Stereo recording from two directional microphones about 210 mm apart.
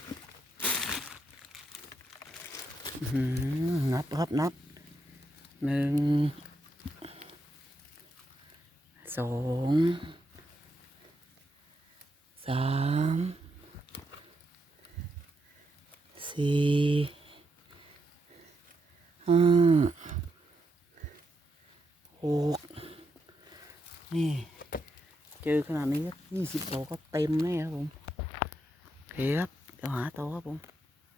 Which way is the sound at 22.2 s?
20° right (ahead or behind).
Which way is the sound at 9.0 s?
10° right (ahead or behind).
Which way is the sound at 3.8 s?
15° right (ahead or behind).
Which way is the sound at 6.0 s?
25° right (ahead or behind).